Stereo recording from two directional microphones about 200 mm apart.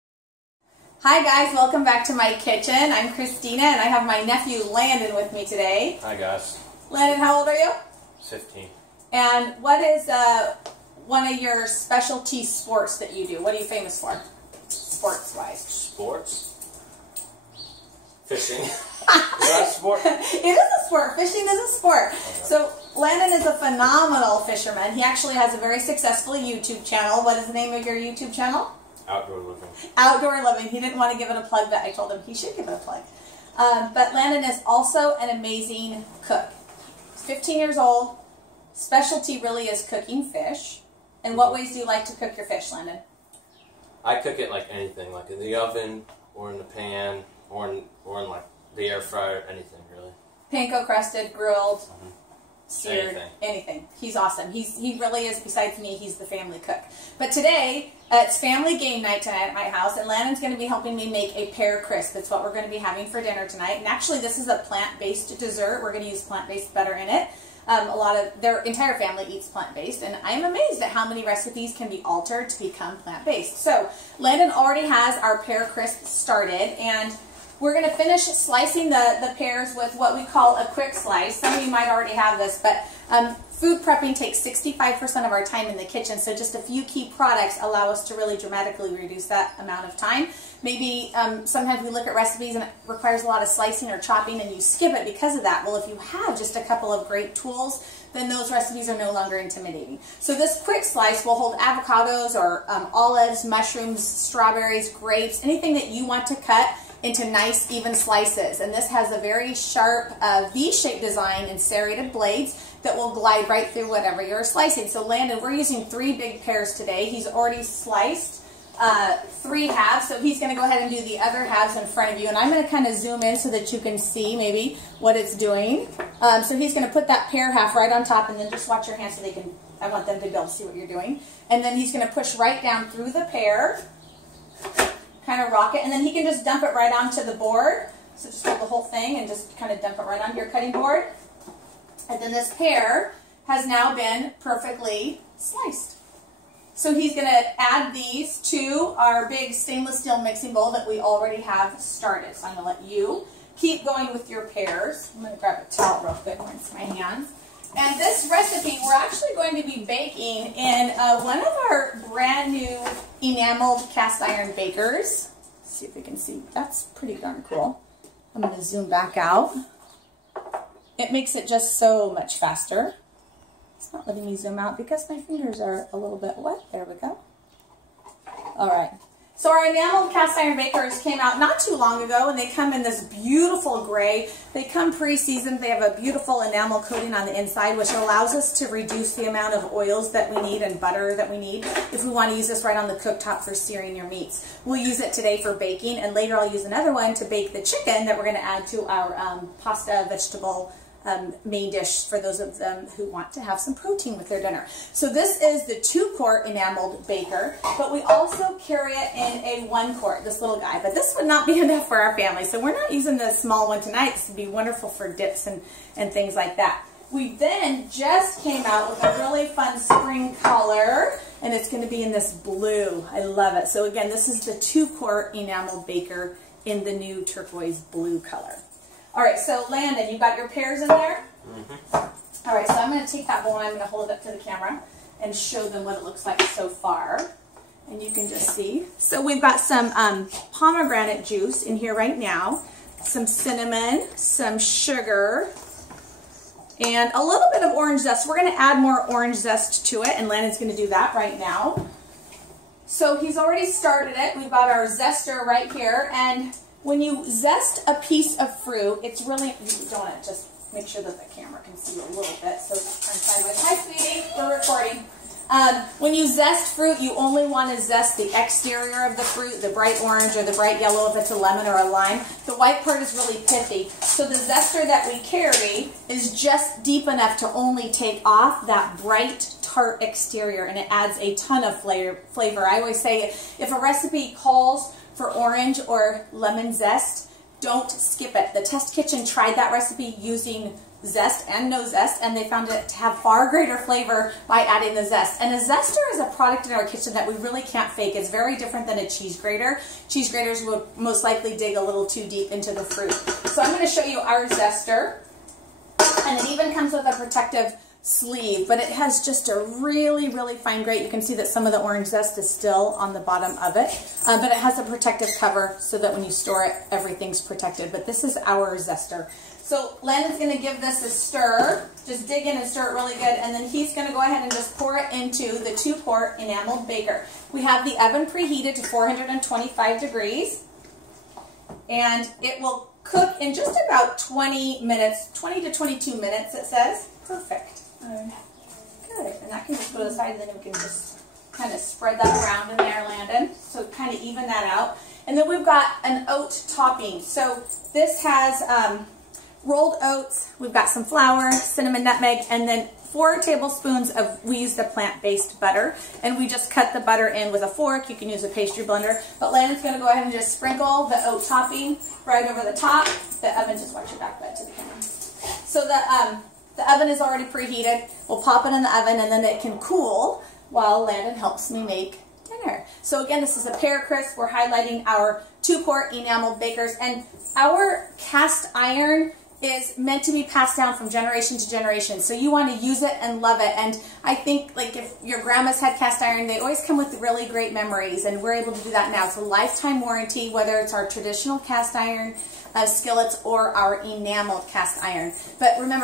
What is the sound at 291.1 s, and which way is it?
A woman's voice, 20° left (ahead or behind).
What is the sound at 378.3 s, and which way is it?
A woman's voice, 20° left (ahead or behind).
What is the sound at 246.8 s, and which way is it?
A woman's voice, 5° left (ahead or behind).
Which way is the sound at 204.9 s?
15° left (ahead or behind).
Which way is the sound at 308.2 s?
20° left (ahead or behind).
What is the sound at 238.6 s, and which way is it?
A woman's voice, 15° left (ahead or behind).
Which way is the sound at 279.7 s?
25° left (ahead or behind).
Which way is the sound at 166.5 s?
20° left (ahead or behind).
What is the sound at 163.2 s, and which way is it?
A woman's voice, 20° left (ahead or behind).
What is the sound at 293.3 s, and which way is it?
A woman's voice, 20° left (ahead or behind).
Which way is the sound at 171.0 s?
25° right (ahead or behind).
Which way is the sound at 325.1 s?
20° left (ahead or behind).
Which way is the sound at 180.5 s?
15° left (ahead or behind).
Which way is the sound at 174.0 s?
20° right (ahead or behind).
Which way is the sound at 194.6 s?
15° left (ahead or behind).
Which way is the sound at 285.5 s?
20° left (ahead or behind).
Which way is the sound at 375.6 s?
15° left (ahead or behind).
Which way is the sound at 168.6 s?
20° left (ahead or behind).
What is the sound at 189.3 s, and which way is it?
A woman's voice, 15° left (ahead or behind).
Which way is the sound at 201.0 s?
15° left (ahead or behind).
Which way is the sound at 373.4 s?
20° left (ahead or behind).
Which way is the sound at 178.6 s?
25° right (ahead or behind).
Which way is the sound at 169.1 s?
Centre (ahead or behind).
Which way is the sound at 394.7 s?
15° left (ahead or behind).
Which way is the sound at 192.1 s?
15° left (ahead or behind).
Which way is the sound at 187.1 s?
15° left (ahead or behind).